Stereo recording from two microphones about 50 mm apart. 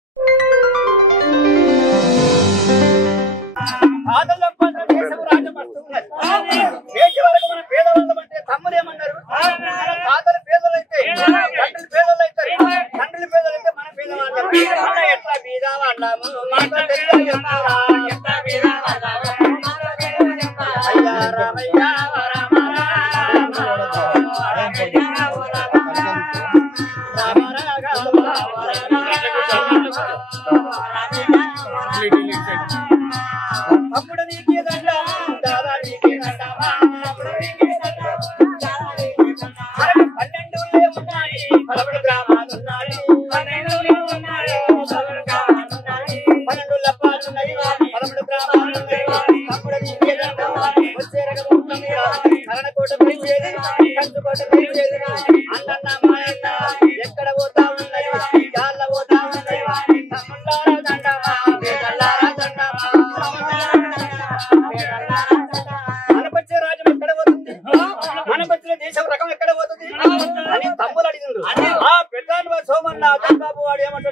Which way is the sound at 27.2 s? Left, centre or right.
Centre.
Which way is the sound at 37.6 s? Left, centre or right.
Centre.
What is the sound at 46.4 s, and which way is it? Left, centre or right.
Music, centre.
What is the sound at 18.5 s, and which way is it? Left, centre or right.
Music, centre.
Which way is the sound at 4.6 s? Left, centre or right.
Centre.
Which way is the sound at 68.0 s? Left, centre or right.
Centre.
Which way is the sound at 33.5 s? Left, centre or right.
Centre.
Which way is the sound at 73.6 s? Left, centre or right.
Right.